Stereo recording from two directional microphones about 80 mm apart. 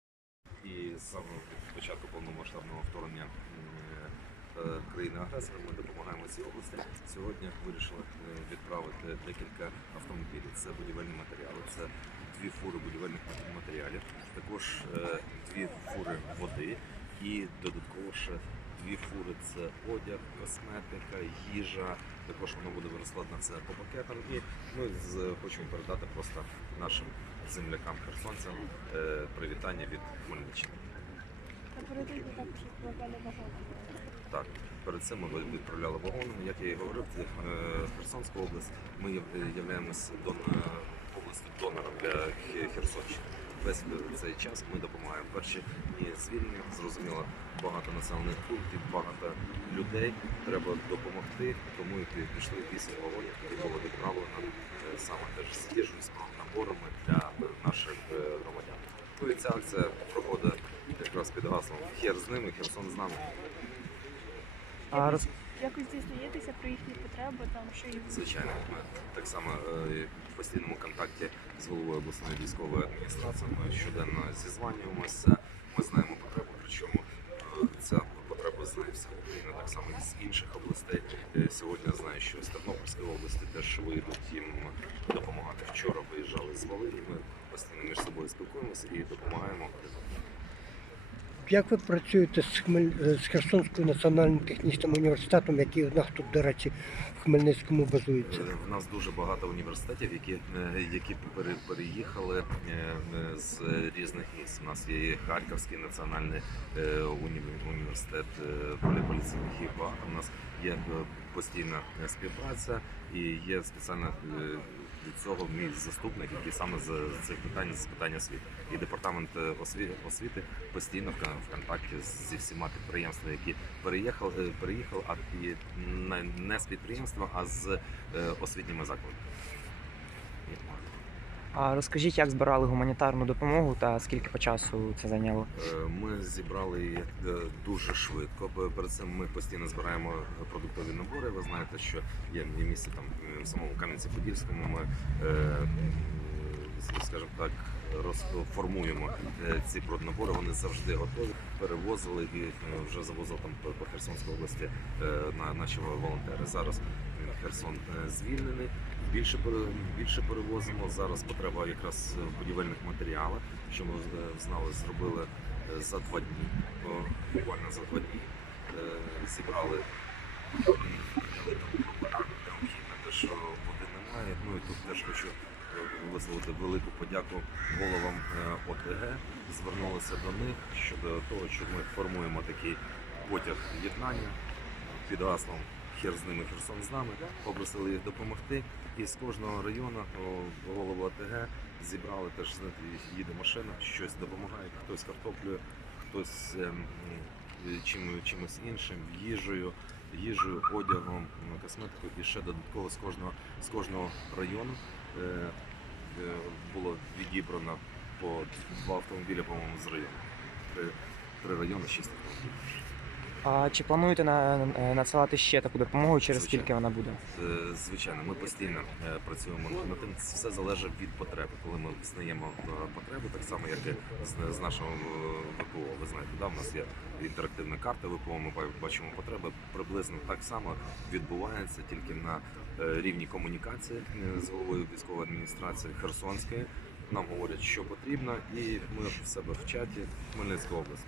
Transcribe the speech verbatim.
І з самого початку повномасштабного вторгнення країни-агресора ми допомагаємо цій області. Сьогодні вирішили відправити декілька автомобілів. Це будівельні матеріали, це дві фури будівельних матеріалів, також дві фури води і додатково ще дві фури – це одяг, косметика, їжа. Також воно буде розкладено все по пакетам. І ми хочемо передати просто нашим землякам-херсонцям привітання від Хмельниччини. А передати також відправляли вагонами? Так, перед цим ми відправляли вагонами. Як я і говорив, це Херсонська область. Ми являємося областю донором для Херсонщини. Весь цей час ми допомагаємо. Перші дні звільнення, зрозуміло, багато населених пунктів, багато людей, треба допомогти, тому і пішли вісім вагонів, які було відправлено саме теж з їжею, з наборами для наших громадян. Ну і ця акція проходить якраз під гаслом «Хер з ними, Херсон з нами». А роз... Якось дізнаєтеся про їхні потреби, там що їх... Звичайно, ми так само в постійному контакті з головою обласної військової адміністрації, ми щоденно зізванюємося, ми знаємо потребу, причому ця потреба знає вся Україна, так само і з інших областей. Сьогодні знаю, що з Тернопільської області теж вийдуть їм допомагати. Вчора виїжджали з Волині, ми постійно між собою спілкуємося і допомагаємо. Як ви працюєте з, Хмель... з Херсонським національним технічним університетом, який у нас тут, до речі, в Хмельницькому базується? У нас дуже багато університетів, які, які переїхали з різних місць. У нас є Харківський національний університет, поліполітехнічний, їх багато. У нас є постійна співпраця і є спеціальна від цього мій заступник, який саме з цих питань, з питань освіти. І департамент освіти постійно в контакті зі всіма підприємствами, які переїхали, переїхали а не з підприємства, а з освітніми закладами. А розкажіть, як збирали гуманітарну допомогу та скільки по часу це зайняло? Ми зібрали її дуже швидко. Перед цим ми постійно збираємо продуктові набори. Ви знаєте, що є місце там в самому Кам'янці-Подільському. Ми, скажімо так, розформуємо ці проднабори, вони завжди готові. Перевозили і вже завозили там по Херсонській області на наші волонтери. Зараз Херсон звільнений, більше, більше перевозимо. Зараз потреба якраз в будівельних матеріалах, що ми знали, зробили за два дні, буквально за два дні. Зібрали необхідно, те, що води немає. Ну і тут теж хочу висловити велику подяку головам ОТГ. Звернулися до них щодо того, що ми формуємо такий потяг єднання під гаслом «Хер з ними, Херсон з нами», попросили їх допомогти. І з кожного району голову ОТГ зібрали, теж їде машина, щось допомагає, хтось картоплею, хтось чим, чимось іншим, їжею, їжею, одягом, косметикою. І ще додатково з кожного, з кожного району було відібрано по два автомобіля, по-моєму, з району. Три, три райони, шість автомобілів. А чи плануєте на, надсилати ще таку допомогу, через Звичайно. скільки вона буде? Звичайно, ми постійно працюємо над тим, все залежить від потреби. Коли ми знаємо потреби, так само, як і з, з нашого ВПО. Ви знаєте, да, в нас є інтерактивна карта ВПО, ми бачимо потреби. Приблизно так само відбувається, тільки на рівні комунікації з головою військової адміністрації Херсонської. Нам говорять, що потрібно, і ми в себе в чаті Хмельницька область.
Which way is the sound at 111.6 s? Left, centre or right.
Left.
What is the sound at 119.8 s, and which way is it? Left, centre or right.
Speech, left.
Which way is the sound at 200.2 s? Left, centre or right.
Left.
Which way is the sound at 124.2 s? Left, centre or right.
Right.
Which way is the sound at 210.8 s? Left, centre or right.
Left.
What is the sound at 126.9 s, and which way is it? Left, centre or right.
Speech, centre.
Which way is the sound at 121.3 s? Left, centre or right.
Left.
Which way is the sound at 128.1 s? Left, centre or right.
Centre.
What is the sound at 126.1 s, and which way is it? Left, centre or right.
Speech, left.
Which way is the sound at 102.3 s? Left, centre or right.
Left.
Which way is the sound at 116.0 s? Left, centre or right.
Left.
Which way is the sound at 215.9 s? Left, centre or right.
Right.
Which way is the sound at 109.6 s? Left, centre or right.
Left.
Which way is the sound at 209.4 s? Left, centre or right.
Left.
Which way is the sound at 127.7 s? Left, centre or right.
Left.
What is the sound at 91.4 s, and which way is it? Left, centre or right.
Speech, centre.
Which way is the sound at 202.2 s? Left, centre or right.
Left.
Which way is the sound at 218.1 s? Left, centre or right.
Centre.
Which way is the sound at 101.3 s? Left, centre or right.
Centre.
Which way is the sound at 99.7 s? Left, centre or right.
Left.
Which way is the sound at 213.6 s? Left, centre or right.
Right.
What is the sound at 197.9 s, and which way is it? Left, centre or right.
Speech, left.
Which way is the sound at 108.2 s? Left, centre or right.
Left.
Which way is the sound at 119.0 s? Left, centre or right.
Centre.